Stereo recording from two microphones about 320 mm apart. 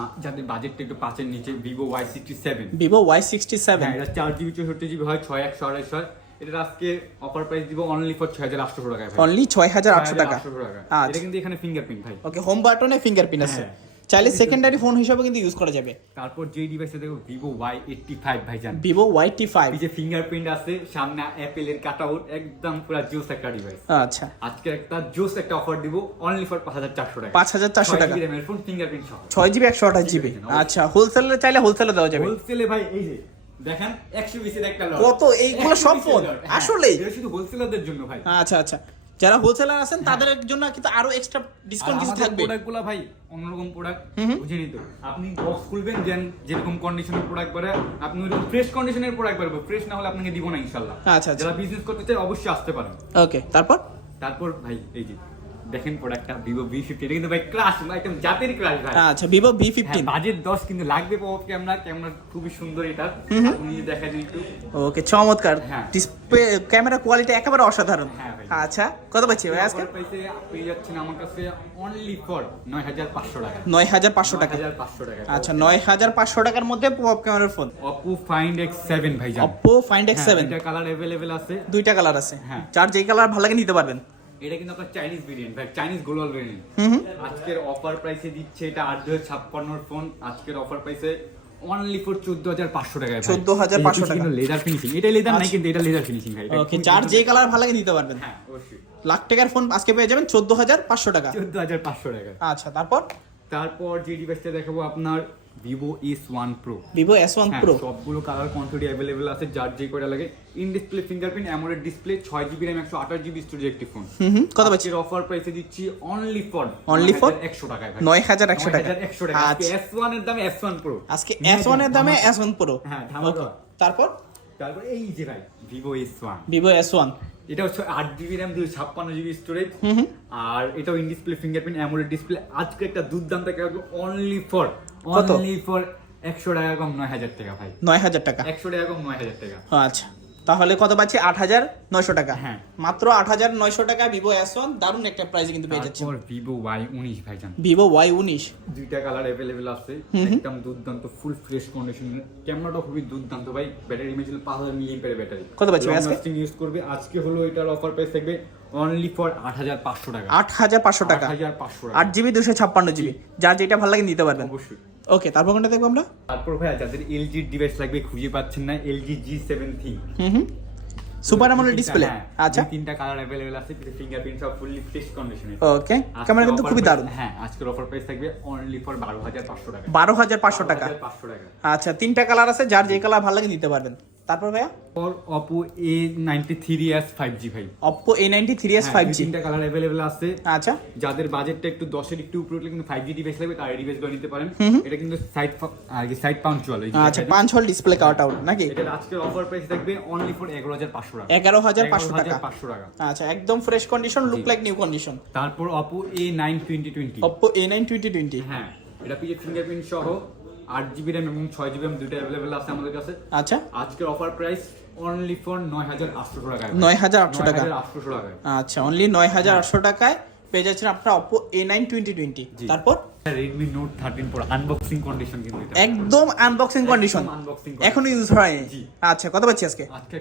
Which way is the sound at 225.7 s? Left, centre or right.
Centre.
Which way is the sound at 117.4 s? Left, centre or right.
Centre.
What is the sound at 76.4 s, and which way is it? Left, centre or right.
Speech, centre.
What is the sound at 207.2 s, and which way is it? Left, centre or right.
Speech, centre.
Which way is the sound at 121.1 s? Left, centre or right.
Centre.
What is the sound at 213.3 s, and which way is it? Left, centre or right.
Speech, centre.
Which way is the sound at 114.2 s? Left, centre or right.
Centre.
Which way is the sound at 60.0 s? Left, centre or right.
Centre.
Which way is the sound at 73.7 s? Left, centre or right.
Centre.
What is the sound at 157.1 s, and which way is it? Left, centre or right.
Speech, right.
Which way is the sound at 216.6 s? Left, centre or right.
Centre.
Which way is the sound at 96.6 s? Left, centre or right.
Centre.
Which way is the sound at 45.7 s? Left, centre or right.
Centre.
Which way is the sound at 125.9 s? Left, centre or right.
Centre.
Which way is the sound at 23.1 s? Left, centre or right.
Centre.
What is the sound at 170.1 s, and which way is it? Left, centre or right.
A man's voice, centre.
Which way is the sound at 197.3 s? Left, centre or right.
Centre.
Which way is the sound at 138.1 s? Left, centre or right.
Centre.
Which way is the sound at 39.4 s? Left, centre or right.
Centre.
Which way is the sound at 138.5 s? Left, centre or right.
Centre.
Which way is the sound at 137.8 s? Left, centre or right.
Centre.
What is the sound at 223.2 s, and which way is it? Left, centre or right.
A man's voice, centre.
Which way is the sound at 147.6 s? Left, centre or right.
Centre.